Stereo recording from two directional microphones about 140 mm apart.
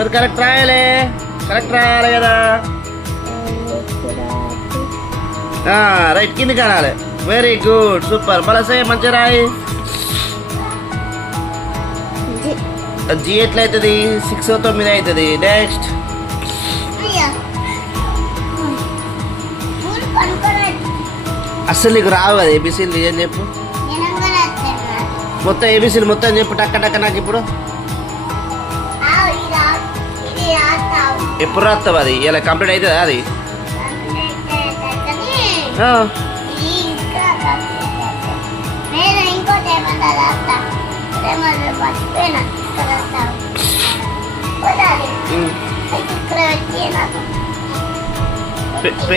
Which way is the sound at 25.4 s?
20° right (ahead or behind).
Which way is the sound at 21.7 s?
20° right (ahead or behind).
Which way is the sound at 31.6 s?
5° right (ahead or behind).